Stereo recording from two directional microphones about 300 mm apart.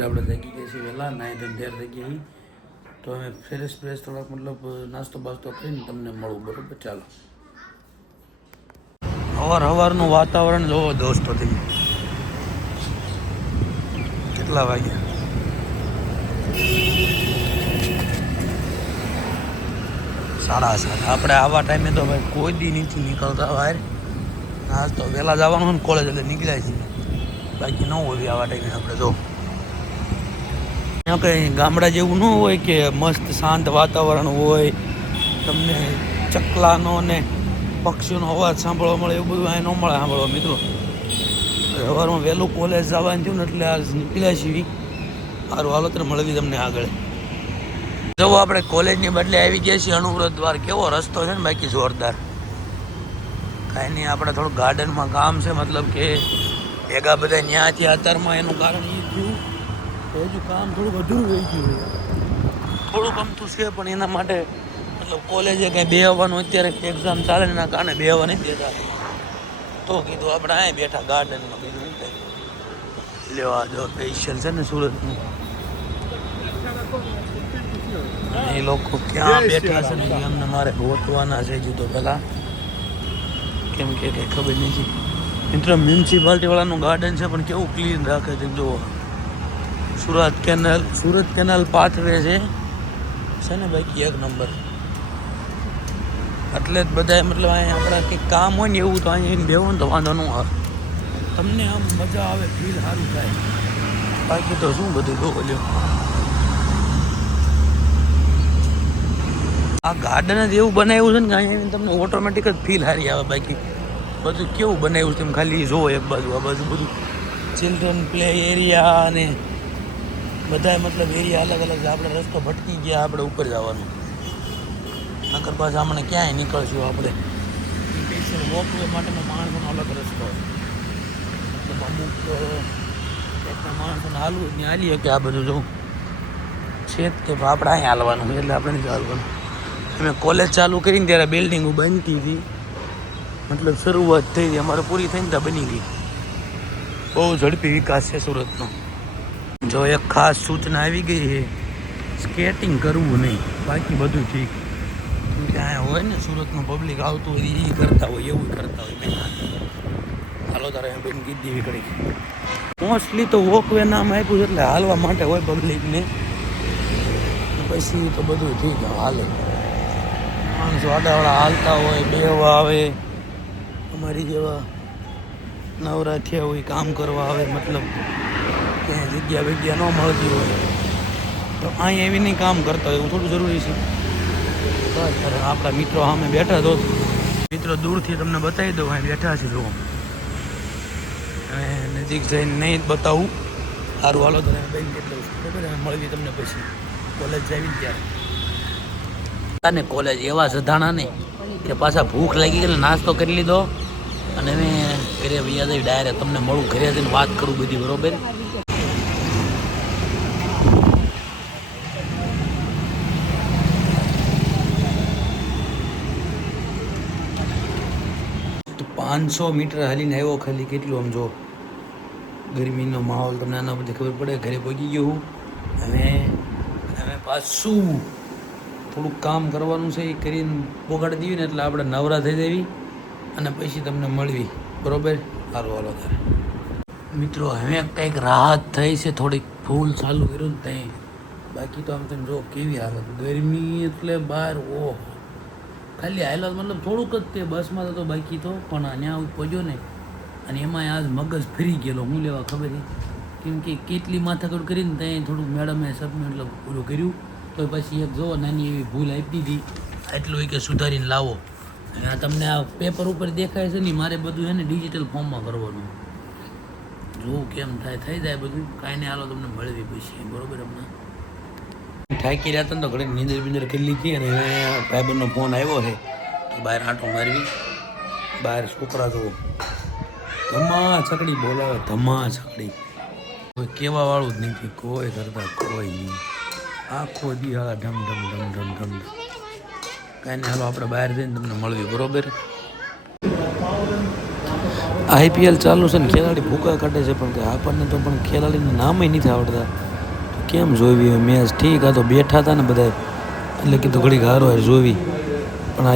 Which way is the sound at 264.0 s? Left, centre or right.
Centre.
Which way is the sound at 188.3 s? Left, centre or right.
Centre.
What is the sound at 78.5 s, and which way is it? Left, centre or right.
Speech, centre.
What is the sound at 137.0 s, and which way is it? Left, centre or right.
Speech, centre.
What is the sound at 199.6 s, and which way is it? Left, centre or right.
A man's voice, centre.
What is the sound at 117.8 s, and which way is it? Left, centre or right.
Speech, right.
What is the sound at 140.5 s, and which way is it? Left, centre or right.
Speech, centre.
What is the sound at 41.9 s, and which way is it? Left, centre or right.
Speech, centre.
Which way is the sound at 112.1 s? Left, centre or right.
Centre.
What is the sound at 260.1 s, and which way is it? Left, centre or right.
Speech, centre.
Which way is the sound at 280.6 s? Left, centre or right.
Centre.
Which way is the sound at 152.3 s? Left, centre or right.
Centre.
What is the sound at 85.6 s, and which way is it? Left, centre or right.
Speech, centre.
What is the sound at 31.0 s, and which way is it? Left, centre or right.
Speech, centre.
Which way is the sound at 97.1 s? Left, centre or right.
Right.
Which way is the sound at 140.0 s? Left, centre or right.
Centre.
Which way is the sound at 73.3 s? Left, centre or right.
Centre.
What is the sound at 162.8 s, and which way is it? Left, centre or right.
Speech, centre.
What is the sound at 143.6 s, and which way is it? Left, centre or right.
Speech, centre.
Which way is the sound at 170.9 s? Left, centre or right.
Centre.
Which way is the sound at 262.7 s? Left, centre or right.
Centre.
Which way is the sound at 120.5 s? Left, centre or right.
Right.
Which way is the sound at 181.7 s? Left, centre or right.
Centre.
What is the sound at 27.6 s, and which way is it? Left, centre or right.
Speech, centre.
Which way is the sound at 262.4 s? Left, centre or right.
Centre.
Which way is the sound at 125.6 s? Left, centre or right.
Right.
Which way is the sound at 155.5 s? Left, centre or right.
Centre.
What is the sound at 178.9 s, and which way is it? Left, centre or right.
Speech, centre.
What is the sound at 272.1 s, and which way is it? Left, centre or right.
Speech, centre.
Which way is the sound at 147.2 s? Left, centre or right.
Centre.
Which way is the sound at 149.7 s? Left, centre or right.
Centre.